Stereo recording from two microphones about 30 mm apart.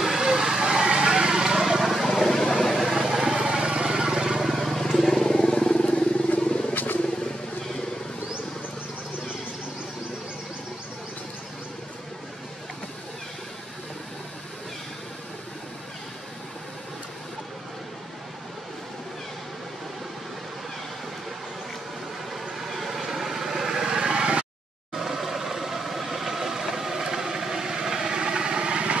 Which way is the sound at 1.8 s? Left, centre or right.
Centre.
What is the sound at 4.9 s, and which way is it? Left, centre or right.
Vehicle, centre.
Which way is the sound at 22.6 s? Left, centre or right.
Centre.